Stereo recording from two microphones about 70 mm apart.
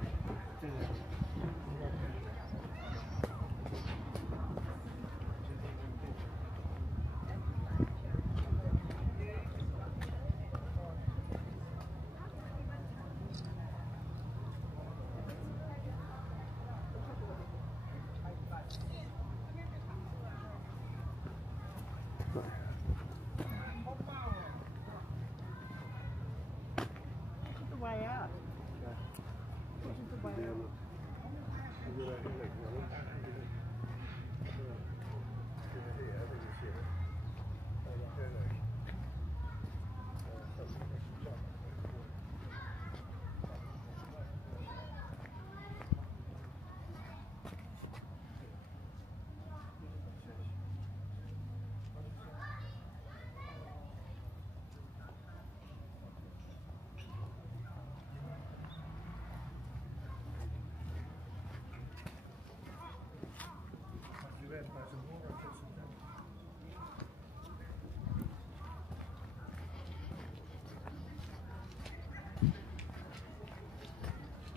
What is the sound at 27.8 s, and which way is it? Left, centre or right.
Vehicle, left.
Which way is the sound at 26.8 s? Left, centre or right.
Centre.